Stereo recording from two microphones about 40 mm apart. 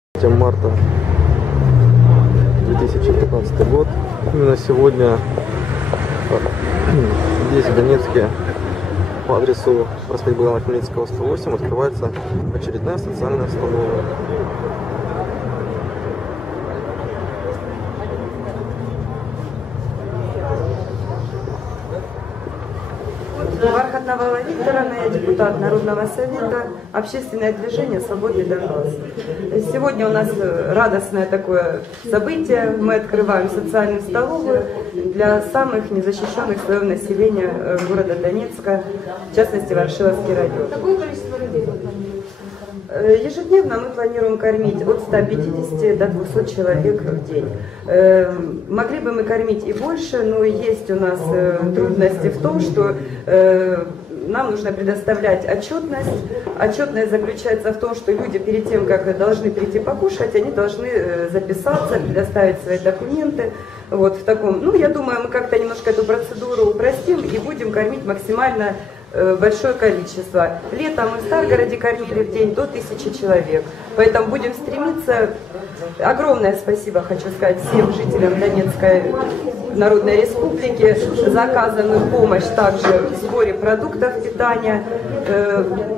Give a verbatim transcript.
марта две тысячи пятнадцатый год. Именно сегодня здесь, в Донецке, по адресу проспект Богдана Хмельницкого, сто восемь, открывается очередная социальная столовая. Бархатная Алла Викторовна, я депутат Народного совета, общественное движение «Свободный Донбасс». Сегодня у нас радостное такое событие. Мы открываем социальную столовую для самых незащищенных слоев населения города Донецка, в частности Ворошиловский район. Какое количество людей вы планируете? Ежедневно мы планируем кормить от ста пятидесяти до двухсот человек в день. Могли бы мы кормить и больше, но есть у нас трудности в том, что нам нужно предоставлять отчетность. Отчетность заключается в том, что люди перед тем, как должны прийти покушать, они должны записаться, предоставить свои документы. Вот в таком. Ну, я думаю, мы как-то немножко эту процедуру упростим и будем кормить максимально большое количество. Летом мы в Старгороде кормили в день до тысячи человек. Поэтому будем стремиться. Огромное спасибо хочу сказать всем жителям Донецкой Народной Республики за оказанную помощь также в сборе продуктов питания.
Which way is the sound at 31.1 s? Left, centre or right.
Right.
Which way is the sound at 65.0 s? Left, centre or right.
Centre.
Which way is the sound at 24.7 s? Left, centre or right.
Right.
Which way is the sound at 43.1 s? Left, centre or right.
Centre.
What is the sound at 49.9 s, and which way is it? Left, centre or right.
A woman's voice, right.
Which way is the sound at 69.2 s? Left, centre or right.
Right.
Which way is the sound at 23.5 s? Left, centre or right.
Centre.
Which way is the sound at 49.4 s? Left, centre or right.
Centre.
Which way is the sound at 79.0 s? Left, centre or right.
Right.